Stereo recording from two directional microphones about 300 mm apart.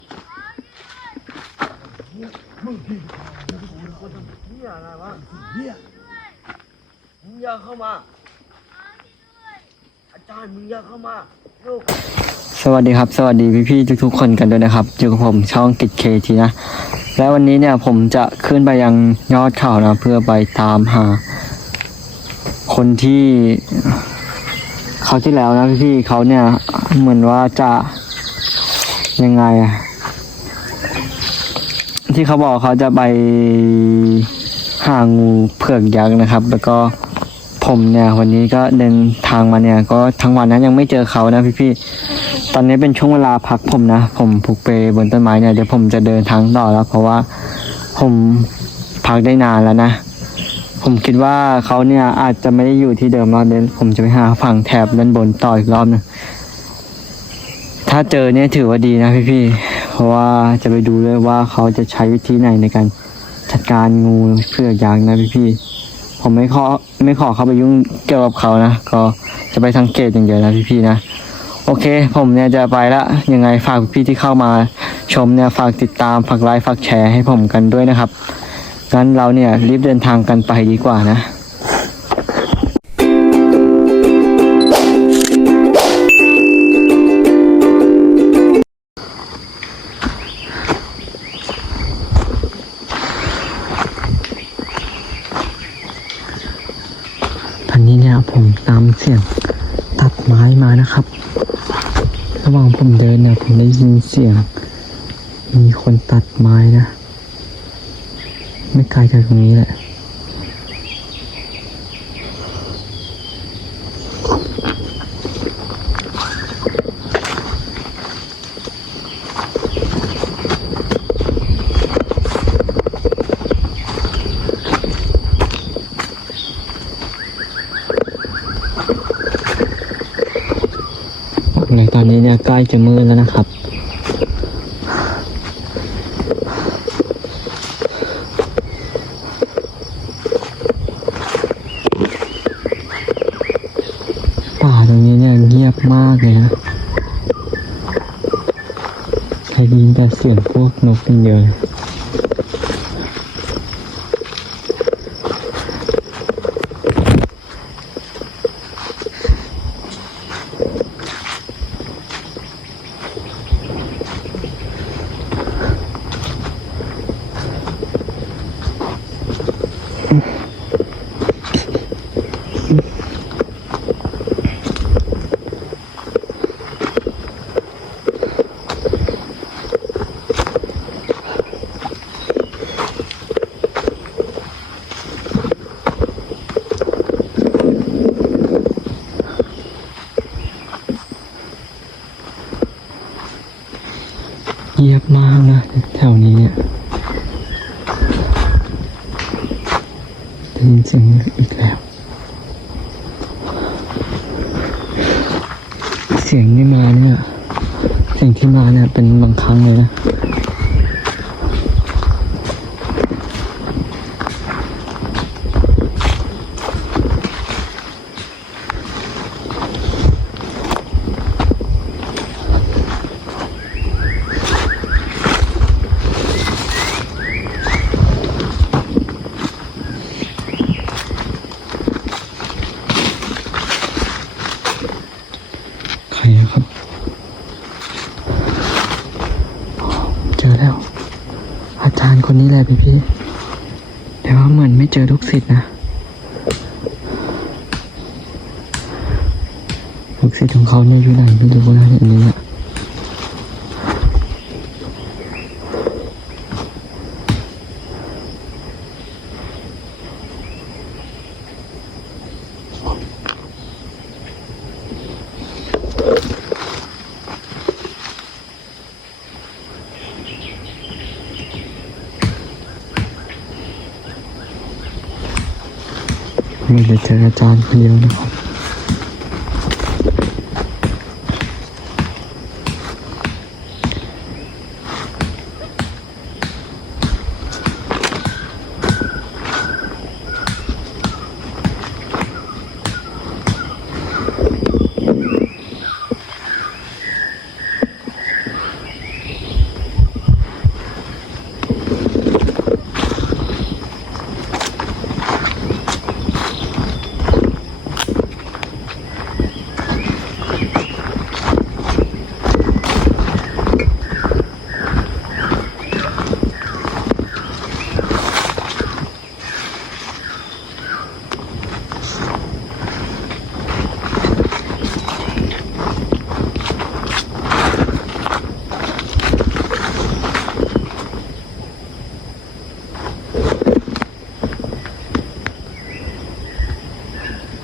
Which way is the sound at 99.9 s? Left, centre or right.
Centre.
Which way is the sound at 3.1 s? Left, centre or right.
Centre.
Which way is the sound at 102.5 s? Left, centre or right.
Centre.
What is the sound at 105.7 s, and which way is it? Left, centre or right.
Speech, centre.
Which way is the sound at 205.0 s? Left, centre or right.
Right.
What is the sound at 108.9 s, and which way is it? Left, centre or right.
Speech, centre.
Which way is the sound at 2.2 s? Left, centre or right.
Centre.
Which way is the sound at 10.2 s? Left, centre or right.
Centre.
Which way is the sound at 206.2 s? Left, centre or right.
Right.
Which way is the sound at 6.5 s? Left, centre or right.
Centre.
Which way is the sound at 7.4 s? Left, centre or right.
Centre.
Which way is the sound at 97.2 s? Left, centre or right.
Centre.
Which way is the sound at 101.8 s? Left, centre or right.
Centre.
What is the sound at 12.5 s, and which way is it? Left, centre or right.
Speech, centre.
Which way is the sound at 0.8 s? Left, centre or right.
Centre.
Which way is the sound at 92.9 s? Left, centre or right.
Centre.